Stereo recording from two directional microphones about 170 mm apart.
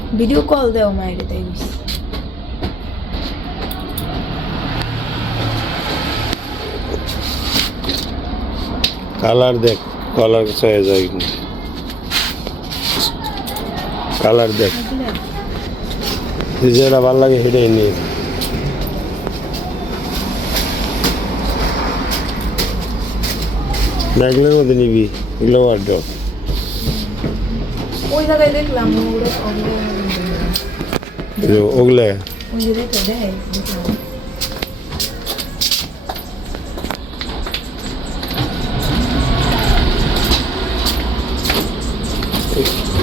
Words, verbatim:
video call দেও মাইরে তাই বিস কালার দেখ কালার চাই যায় কালার দেখ যেটা ভালো লাগে সেটাই নিয়ে ব্যাগলের মধ্যে নিবি গ্লোয়ার ডট ওই জায়গায় দেখলাম ওগুলো ওগুলো ওই যে দেখে দেয়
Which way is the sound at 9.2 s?
10° left (ahead or behind).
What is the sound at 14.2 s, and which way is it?
Speech, 15° left (ahead or behind).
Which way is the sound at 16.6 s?
25° left (ahead or behind).